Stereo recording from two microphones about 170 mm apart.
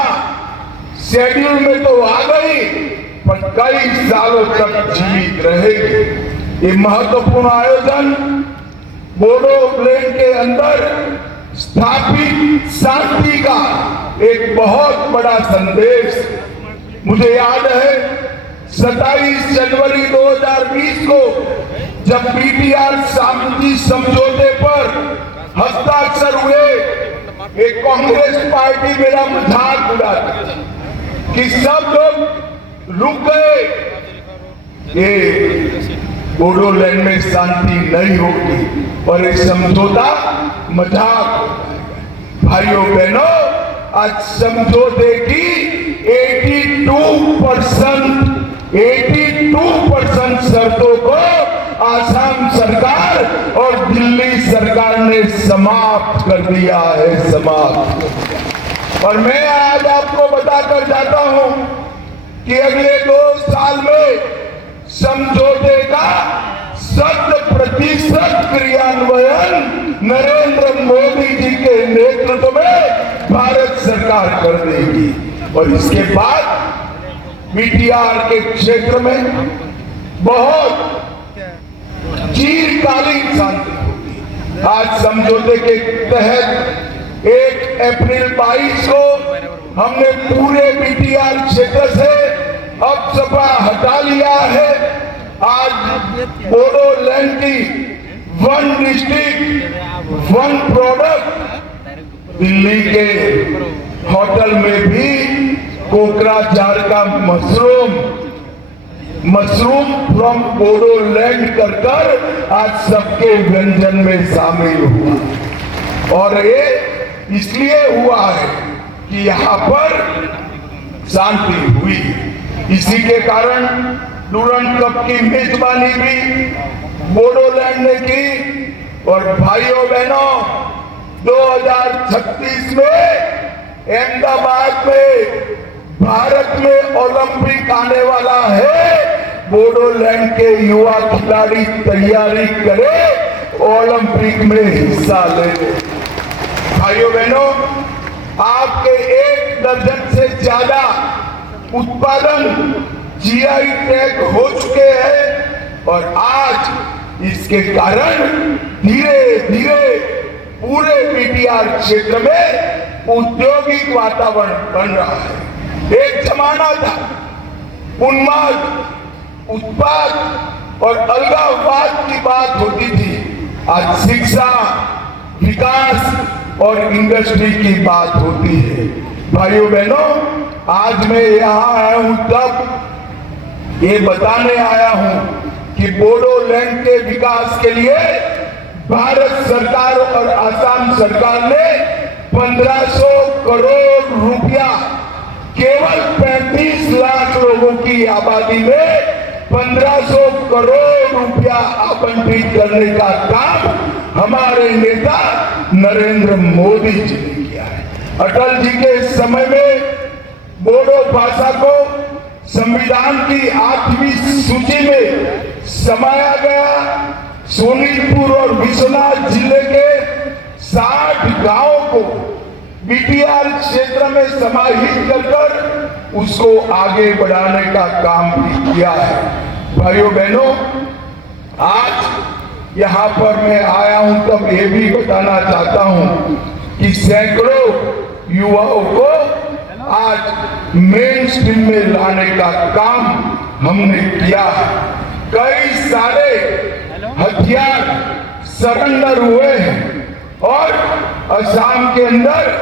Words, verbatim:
Schedule में तो आ गई पर कई सालों तक जीवित रहेगी। ये महत्वपूर्ण आयोजन बोडो प्लेन के अंदर स्थापित शांति का एक बहुत बड़ा संदेश। मुझे याद है सत्ताईस जनवरी दो हज़ार बीस को जब पीटीआर शांति समझौते पर हस्ताक्षर हुए, एक कांग्रेस पार्टी मेरा मजाक उड़ाती कि सब लोग रुक गए, ये बोडोलैंड में शांति नहीं होगी और एक समझौता मजाक। भाइयों बहनों, आज समझौते की बयासी परसेंट बयासी परसेंट शर्तों को आसाम सरकार और दिल्ली सरकार ने समाप्त कर दिया है, समाप्त। और मैं आज आपको बताकर जाता हूं कि अगले दो साल में समझौते का शत प्रतिशत क्रियान्वयन नरेंद्र मोदी जी के नेतृत्व में भारत सरकार कर देगी। और इसके बाद पीटीआर के क्षेत्र में बहुत चिरकालीन शांति होगी। आज समझौते के तहत एक अप्रैल बाईस को हमने पूरे पीटीआर क्षेत्र से अब सपा हटा लिया है। आज बोडोलैंड की one district one product, Delhi के होटल में भी कोकराझार का मशरूम मशरूम फ्रॉम बोडोलैंड कर कर आज सबके व्यंजन में शामिल हुआ। और ये इसलिए हुआ है कि यहाँ पर शांति हुई। इसी के कारण डुरंड कप की मेजबानी भी बोडोलैंड ने की। और भाइयों बहनों, दो हज़ार छत्तीस में अहमदाबाद में भारत में ओलंपिक आने वाला है। बोडोलैंड के युवा खिलाड़ी तैयारी करे ओलंपिक में हिस्सा लेने। भाइयों बहनों, आपके एक दर्जन से ज्यादा उत्पादन जीआई टैग हो चुके हैं और आज इसके कारण धीरे धीरे पूरे पीटीआर क्षेत्र में औद्योगिक वातावरण बन रहा है। एक जमाना था उन्माद, उत्पाद और अलगाववाद की बात होती थी। आज शिक्षा, विकास और इंडस्ट्री की बात होती है। भाइयों बहनों, आज मैं यहाँ आया हूँ तब ये बताने आया हूँ कि बोडोलैंड के विकास के लिए भारत सरकार और आसाम सरकार ने पंद्रह सौ करोड़ रुपया केवल पैंतीस लाख लोगों की आबादी में पंद्रह सौ करोड़ रुपया आवंटित करने का काम हमारे नेता नरेंद्र मोदी जी ने किया है। अटल जी के समय में बोडो भाषा को संविधान की आठवीं सूची में समाया गया। सोनीतपुर और विश्वनाथ जिले के साठ गांवों को बीटीआर क्षेत्र में समाहित कर कर उसको आगे बढ़ाने का काम भी किया है। भाइयों बहनों, आज यहाँ पर मैं आया हूं तब ये भी बताना चाहता हूं कि सैकड़ों युवाओं को आज मेन स्ट्रीम में लाने का काम हमने किया है। कई सारे हथियार सरेंडर हुए हैं और असम के अंदर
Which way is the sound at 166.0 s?
50° left (ahead or behind).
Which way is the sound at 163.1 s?
55° left (ahead or behind).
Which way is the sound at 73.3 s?
55° left (ahead or behind).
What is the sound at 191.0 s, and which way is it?
Music, 50° left (ahead or behind).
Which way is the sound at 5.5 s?
55° left (ahead or behind).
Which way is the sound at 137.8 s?
55° left (ahead or behind).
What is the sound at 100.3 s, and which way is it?
A man's voice, 55° left (ahead or behind).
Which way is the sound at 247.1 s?
50° left (ahead or behind).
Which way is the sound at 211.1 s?
50° left (ahead or behind).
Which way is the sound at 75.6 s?
55° left (ahead or behind).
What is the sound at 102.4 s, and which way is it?
A man's voice, 50° left (ahead or behind).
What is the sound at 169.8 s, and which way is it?
A man's voice, 50° left (ahead or behind).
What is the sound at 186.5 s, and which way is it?
Music, 50° left (ahead or behind).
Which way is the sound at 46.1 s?
55° left (ahead or behind).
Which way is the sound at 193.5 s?
50° left (ahead or behind).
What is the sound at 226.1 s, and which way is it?
A man's voice, 55° left (ahead or behind).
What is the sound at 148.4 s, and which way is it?
A man's voice, 55° left (ahead or behind).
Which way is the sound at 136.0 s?
50° left (ahead or behind).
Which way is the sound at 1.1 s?
55° left (ahead or behind).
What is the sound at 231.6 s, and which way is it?
A man's voice, 50° left (ahead or behind).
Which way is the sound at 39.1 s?
50° left (ahead or behind).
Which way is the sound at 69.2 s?
55° left (ahead or behind).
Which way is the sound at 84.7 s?
55° left (ahead or behind).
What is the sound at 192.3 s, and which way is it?
A man's voice, 50° left (ahead or behind).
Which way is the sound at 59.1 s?
55° left (ahead or behind).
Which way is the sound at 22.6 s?
55° left (ahead or behind).